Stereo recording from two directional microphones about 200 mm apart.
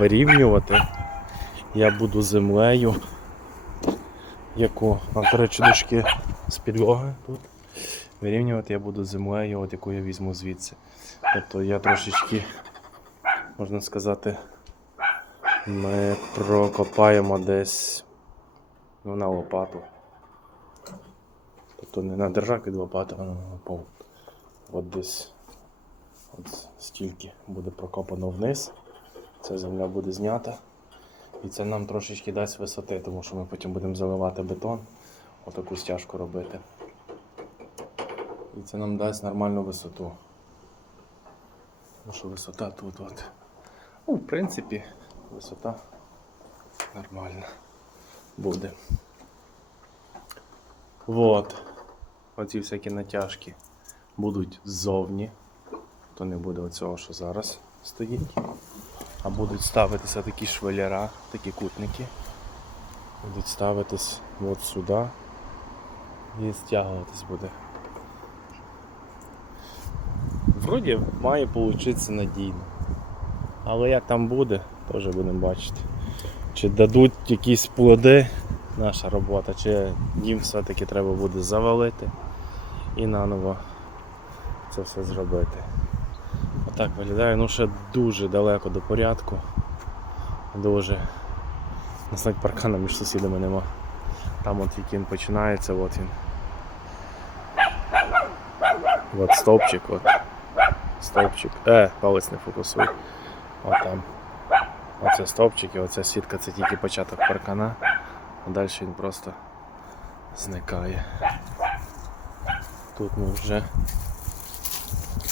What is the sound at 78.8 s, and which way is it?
Speech, 30° right (ahead or behind).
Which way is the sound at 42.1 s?
15° right (ahead or behind).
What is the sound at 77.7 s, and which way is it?
Speech, 45° right (ahead or behind).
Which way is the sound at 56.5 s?
5° right (ahead or behind).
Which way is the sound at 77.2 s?
25° right (ahead or behind).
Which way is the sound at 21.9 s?
15° right (ahead or behind).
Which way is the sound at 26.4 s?
10° right (ahead or behind).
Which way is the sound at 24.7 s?
5° right (ahead or behind).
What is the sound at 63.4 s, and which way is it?
Speech, 20° right (ahead or behind).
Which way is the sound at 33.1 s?
10° right (ahead or behind).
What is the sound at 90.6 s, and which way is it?
Speech, 20° right (ahead or behind).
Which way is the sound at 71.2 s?
20° right (ahead or behind).